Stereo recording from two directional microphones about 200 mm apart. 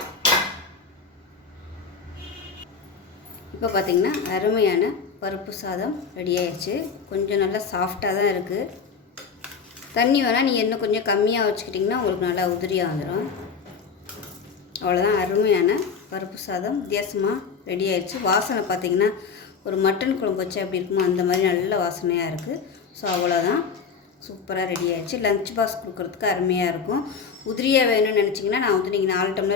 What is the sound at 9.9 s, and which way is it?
A woman's voice, 60° left (ahead or behind).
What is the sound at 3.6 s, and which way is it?
A woman's voice, 55° left (ahead or behind).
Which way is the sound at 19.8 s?
60° left (ahead or behind).